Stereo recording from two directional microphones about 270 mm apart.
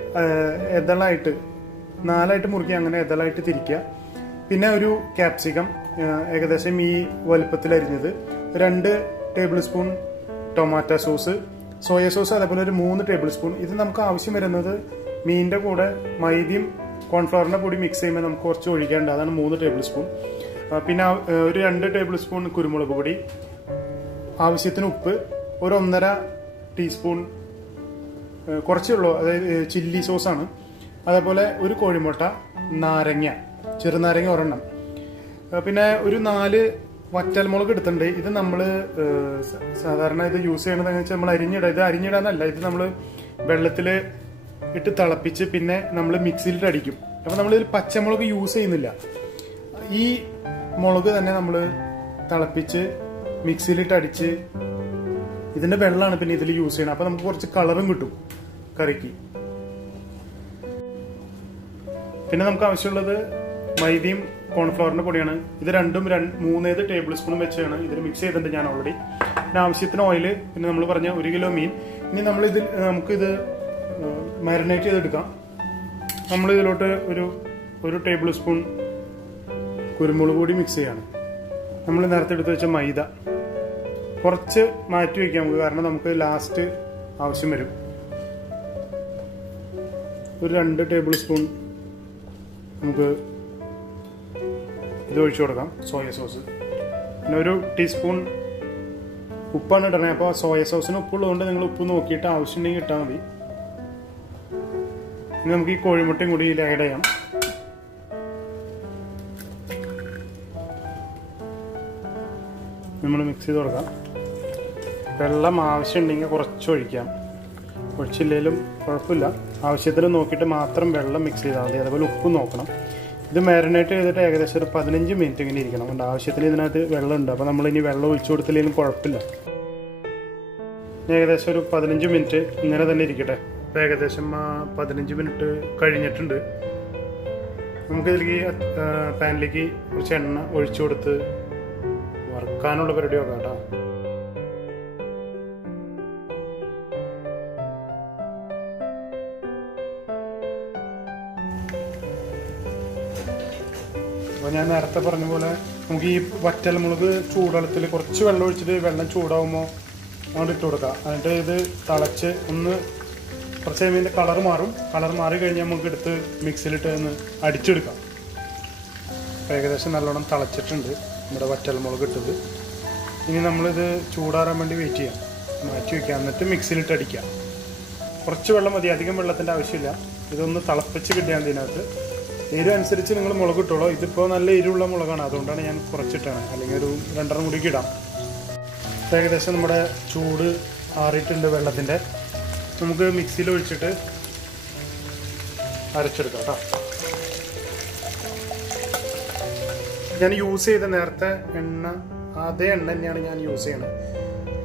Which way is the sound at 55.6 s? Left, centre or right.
Centre.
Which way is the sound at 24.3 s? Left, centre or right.
Centre.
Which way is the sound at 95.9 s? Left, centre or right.
Centre.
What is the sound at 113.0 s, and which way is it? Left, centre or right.
Speech, centre.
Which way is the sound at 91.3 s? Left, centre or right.
Left.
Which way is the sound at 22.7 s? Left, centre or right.
Centre.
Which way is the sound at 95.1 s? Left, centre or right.
Centre.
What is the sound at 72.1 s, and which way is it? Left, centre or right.
Speech, centre.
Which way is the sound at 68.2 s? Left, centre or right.
Centre.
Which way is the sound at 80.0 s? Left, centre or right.
Centre.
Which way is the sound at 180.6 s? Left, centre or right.
Centre.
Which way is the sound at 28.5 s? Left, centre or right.
Centre.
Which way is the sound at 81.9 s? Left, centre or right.
Centre.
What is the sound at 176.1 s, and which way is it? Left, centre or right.
Speech, centre.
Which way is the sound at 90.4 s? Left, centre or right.
Centre.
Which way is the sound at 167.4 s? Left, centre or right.
Centre.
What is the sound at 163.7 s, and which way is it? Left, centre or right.
Speech, centre.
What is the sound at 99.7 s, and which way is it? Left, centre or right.
Speech, centre.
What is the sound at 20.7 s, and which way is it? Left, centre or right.
Speech, centre.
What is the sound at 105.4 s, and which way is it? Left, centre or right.
Speech, centre.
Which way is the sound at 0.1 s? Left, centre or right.
Centre.